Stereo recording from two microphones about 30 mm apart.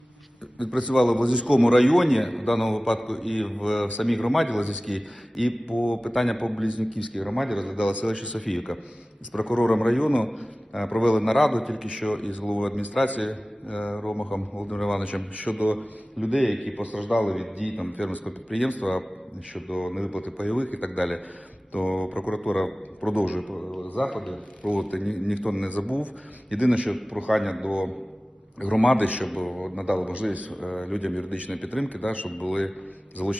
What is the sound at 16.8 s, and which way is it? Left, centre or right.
A man's voice, right.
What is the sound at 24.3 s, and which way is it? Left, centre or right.
A man's voice, right.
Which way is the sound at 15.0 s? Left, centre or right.
Right.